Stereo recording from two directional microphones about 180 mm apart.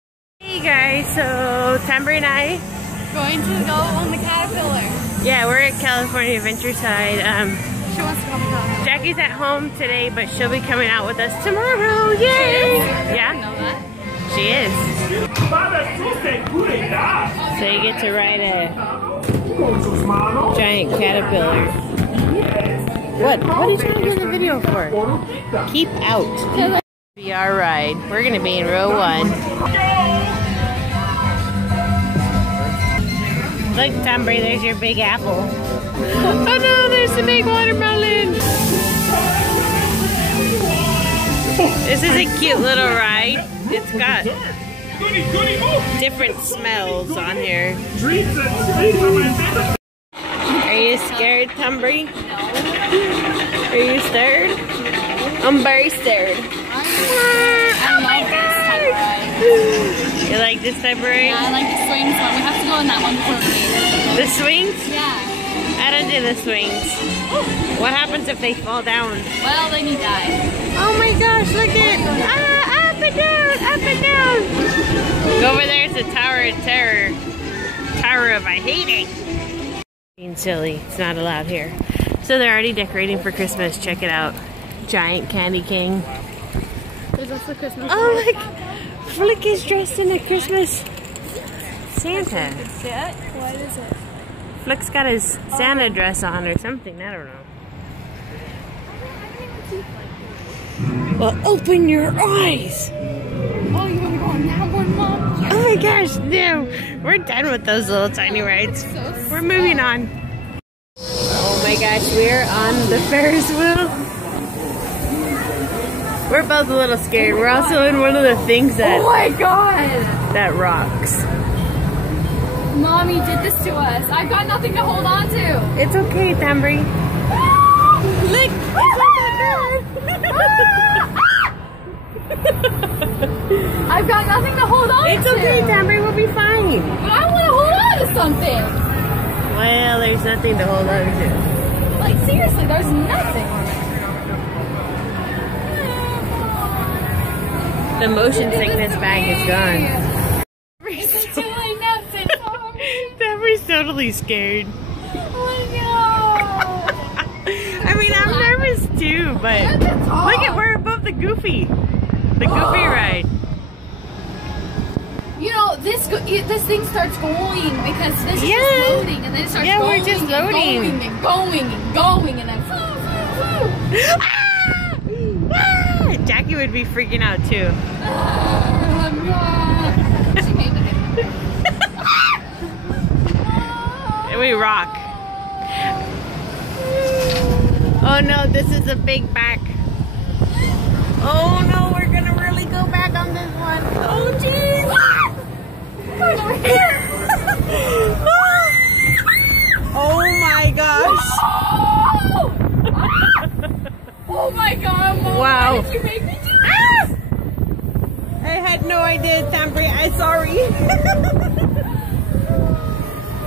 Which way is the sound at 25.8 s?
30° left (ahead or behind).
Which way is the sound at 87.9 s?
25° right (ahead or behind).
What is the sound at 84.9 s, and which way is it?
A woman's voice, 20° right (ahead or behind).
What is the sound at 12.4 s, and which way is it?
Speech, 10° right (ahead or behind).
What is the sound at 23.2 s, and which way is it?
Speech, 20° left (ahead or behind).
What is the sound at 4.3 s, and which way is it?
Speech, 50° right (ahead or behind).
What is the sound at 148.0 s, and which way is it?
Speech, 35° right (ahead or behind).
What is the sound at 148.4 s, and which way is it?
Speech, 10° right (ahead or behind).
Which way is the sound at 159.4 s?
25° right (ahead or behind).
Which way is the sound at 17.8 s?
20° left (ahead or behind).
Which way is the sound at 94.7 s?
15° right (ahead or behind).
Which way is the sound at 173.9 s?
25° right (ahead or behind).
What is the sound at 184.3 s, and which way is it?
Speech, 20° right (ahead or behind).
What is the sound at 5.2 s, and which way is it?
Speech, 10° right (ahead or behind).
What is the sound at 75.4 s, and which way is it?
Speech, centre (ahead or behind).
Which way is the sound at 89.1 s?
35° right (ahead or behind).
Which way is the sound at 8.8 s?
10° right (ahead or behind).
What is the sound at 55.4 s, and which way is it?
Speech, 20° right (ahead or behind).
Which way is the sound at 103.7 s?
45° right (ahead or behind).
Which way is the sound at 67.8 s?
5° left (ahead or behind).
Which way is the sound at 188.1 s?
10° left (ahead or behind).